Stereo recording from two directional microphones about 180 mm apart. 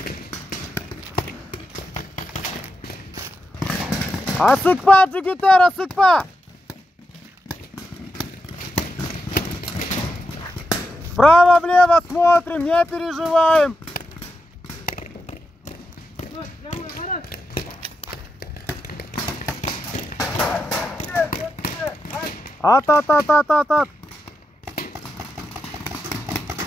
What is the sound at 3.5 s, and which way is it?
Horse, 5° right (ahead or behind).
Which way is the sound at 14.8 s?
45° left (ahead or behind).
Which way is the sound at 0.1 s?
45° left (ahead or behind).